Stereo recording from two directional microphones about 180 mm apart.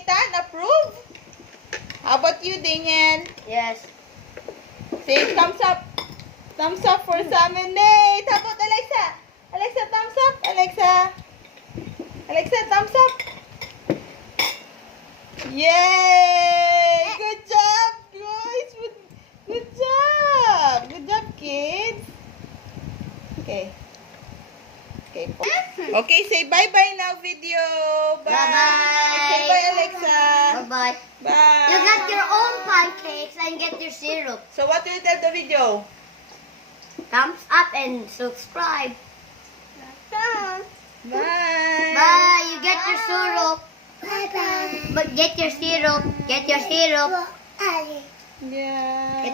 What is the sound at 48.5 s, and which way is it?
A woman's voice, 60° right (ahead or behind).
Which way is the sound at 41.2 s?
70° right (ahead or behind).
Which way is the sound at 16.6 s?
35° right (ahead or behind).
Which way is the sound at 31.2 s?
65° right (ahead or behind).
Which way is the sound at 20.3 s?
35° right (ahead or behind).